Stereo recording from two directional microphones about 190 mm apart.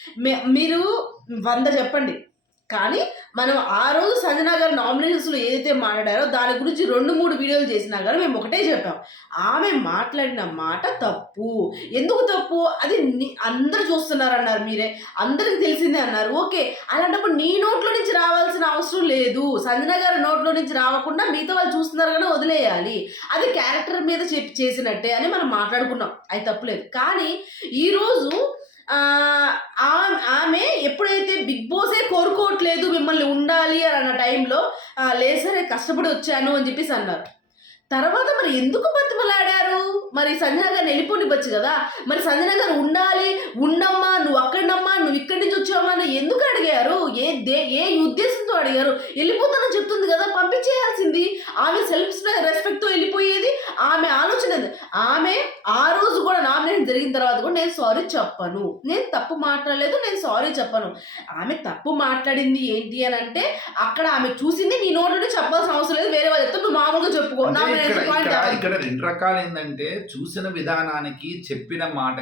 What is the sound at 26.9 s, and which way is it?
A woman's voice, 20° left (ahead or behind).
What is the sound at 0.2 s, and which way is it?
A woman's voice, 20° left (ahead or behind).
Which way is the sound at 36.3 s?
20° left (ahead or behind).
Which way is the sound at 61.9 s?
20° left (ahead or behind).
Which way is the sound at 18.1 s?
15° left (ahead or behind).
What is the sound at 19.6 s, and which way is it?
A woman's voice, 20° left (ahead or behind).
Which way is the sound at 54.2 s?
15° left (ahead or behind).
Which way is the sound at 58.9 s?
15° left (ahead or behind).